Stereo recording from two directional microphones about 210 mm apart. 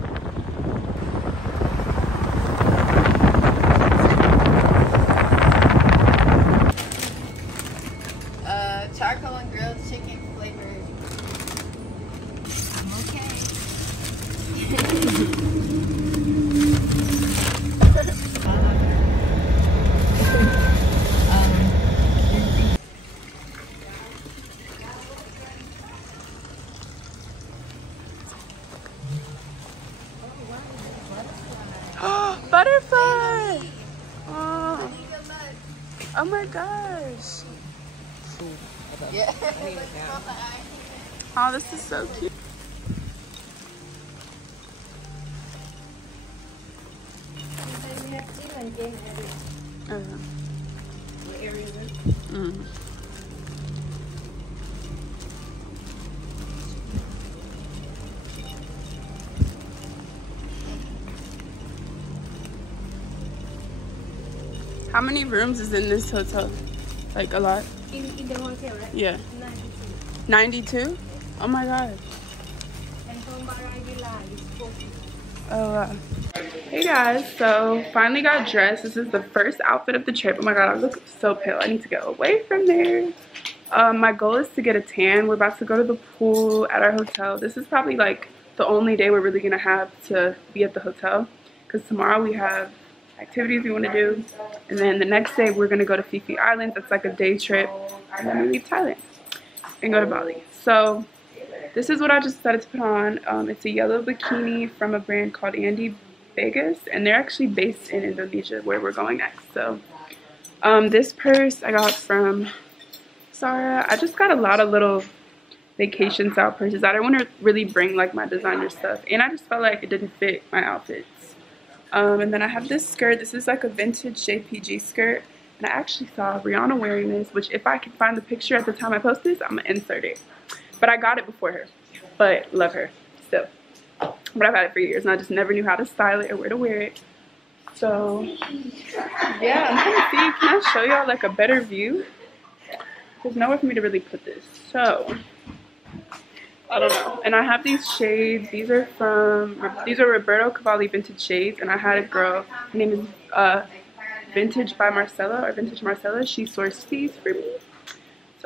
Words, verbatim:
Uh, charcoal and grilled chicken flavored. I'm okay. Butterfly! Oh. Oh my gosh. Yeah. Oh, this is so cute. Uh-huh. What area is it? Mm. How many rooms is in this hotel? Like a lot? In, in the hotel, right? Yeah. ninety-two. ninety-two? Oh my god. And from Barangay is forty. Oh wow. Hey guys, so finally got dressed. This is the first outfit of the trip. Oh my god, I look so pale. I need to get away from there. Um, my goal is to get a tan. We're about to go to the pool at our hotel. This is probably like the only day we're really gonna have to be at the hotel, because tomorrow we have activities we want to do, and then the next day we're gonna go to Phi Phi Islands. That's like a day trip, and then we leave Thailand and go to Bali. So this is what I just decided to put on. Um, it's a yellow bikini from a brand called Andy Vegas, and they're actually based in Indonesia where we're going next. So um, this purse I got from Zara. I just got a lot of little vacation style purses. I didn't want to really bring like my designer stuff, and I just felt like it didn't fit my outfits. Um, and then I have this skirt. This is like a vintage J P G skirt. And I actually saw Rihanna wearing this, which if I can find the picture at the time I post this, I'm going to insert it. But I got it before her. But love her still. But I've had it for years, and I just never knew how to style it or where to wear it. So, yeah, I'm trying to see. Can I show y'all like a better view? There's nowhere for me to really put this. So, I don't know. And I have these shades. These are from, these are Roberto Cavalli vintage shades. And I had a girl, her name is uh, Vintage by Marcella, or Vintage Marcella. She sourced these for me.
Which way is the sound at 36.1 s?
5° right (ahead or behind).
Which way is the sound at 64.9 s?
15° left (ahead or behind).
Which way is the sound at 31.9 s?
5° left (ahead or behind).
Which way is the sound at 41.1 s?
10° left (ahead or behind).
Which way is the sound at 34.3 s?
5° left (ahead or behind).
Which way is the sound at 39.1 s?
25° right (ahead or behind).